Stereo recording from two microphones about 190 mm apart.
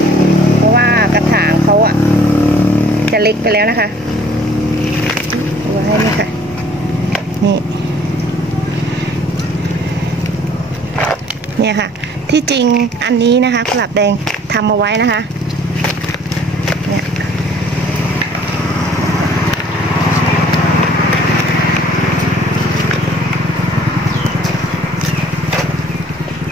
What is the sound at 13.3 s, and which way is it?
Speech, 65° right (ahead or behind).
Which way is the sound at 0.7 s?
55° right (ahead or behind).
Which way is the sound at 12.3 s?
65° right (ahead or behind).